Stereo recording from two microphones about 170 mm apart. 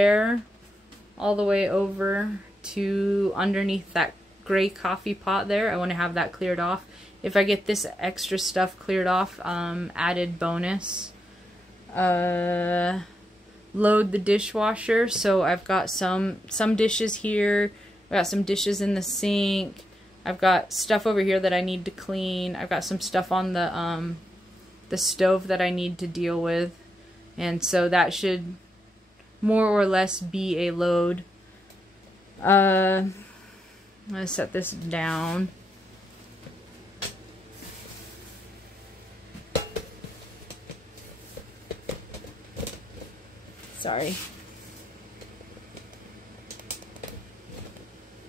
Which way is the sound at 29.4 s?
10° right (ahead or behind).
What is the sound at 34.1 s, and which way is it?
Speech, 5° left (ahead or behind).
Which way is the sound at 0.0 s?
5° right (ahead or behind).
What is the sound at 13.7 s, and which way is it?
Speech, 10° right (ahead or behind).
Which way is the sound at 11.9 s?
10° left (ahead or behind).